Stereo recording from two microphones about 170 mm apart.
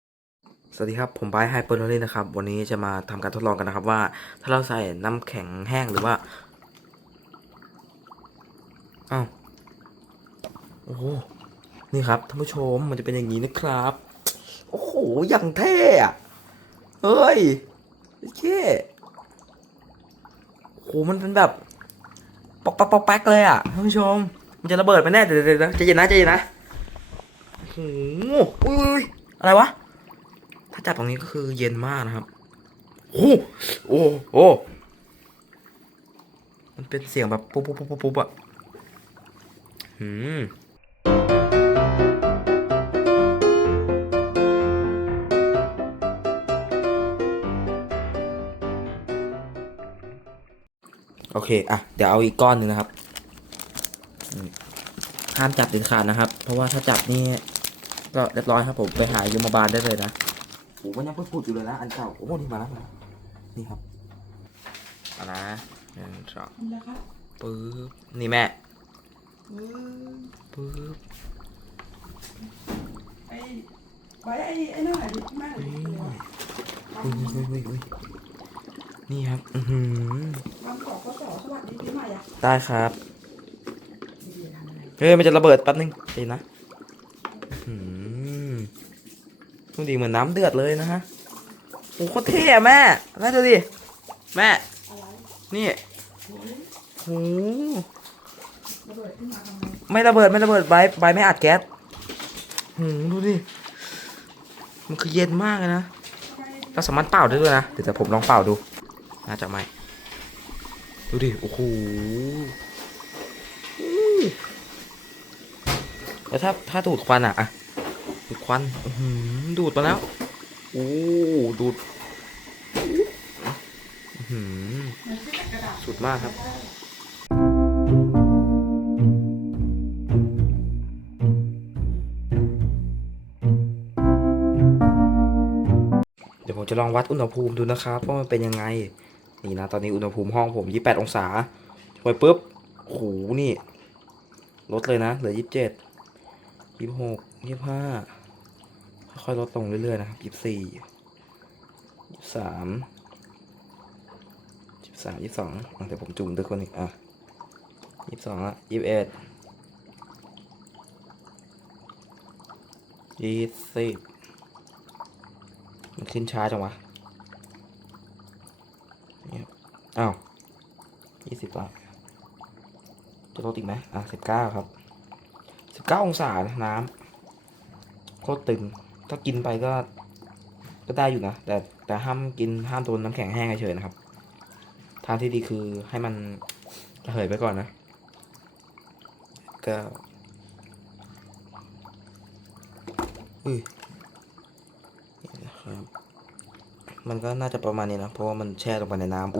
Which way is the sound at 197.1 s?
5° right (ahead or behind).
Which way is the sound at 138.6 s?
5° right (ahead or behind).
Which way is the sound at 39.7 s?
5° left (ahead or behind).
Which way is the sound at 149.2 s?
Centre (ahead or behind).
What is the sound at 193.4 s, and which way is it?
Speech, centre (ahead or behind).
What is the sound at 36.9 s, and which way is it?
Speech, 20° left (ahead or behind).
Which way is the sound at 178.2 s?
5° right (ahead or behind).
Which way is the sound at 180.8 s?
10° right (ahead or behind).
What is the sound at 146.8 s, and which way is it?
Speech, 5° right (ahead or behind).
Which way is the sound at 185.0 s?
5° right (ahead or behind).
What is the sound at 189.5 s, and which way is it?
Speech, 5° right (ahead or behind).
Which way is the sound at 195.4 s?
5° right (ahead or behind).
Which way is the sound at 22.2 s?
10° right (ahead or behind).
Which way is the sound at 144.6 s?
Centre (ahead or behind).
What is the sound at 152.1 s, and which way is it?
Speech, 5° right (ahead or behind).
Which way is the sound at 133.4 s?
Centre (ahead or behind).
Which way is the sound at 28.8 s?
10° left (ahead or behind).